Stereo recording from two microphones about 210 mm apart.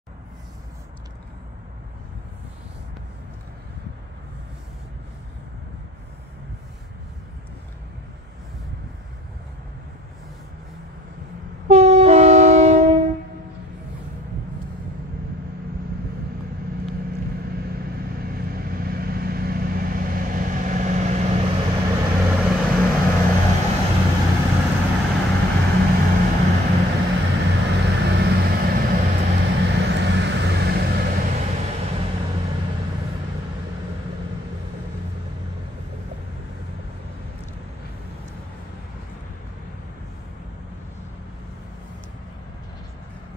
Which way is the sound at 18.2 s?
45° right (ahead or behind).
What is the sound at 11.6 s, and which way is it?
Train, 30° right (ahead or behind).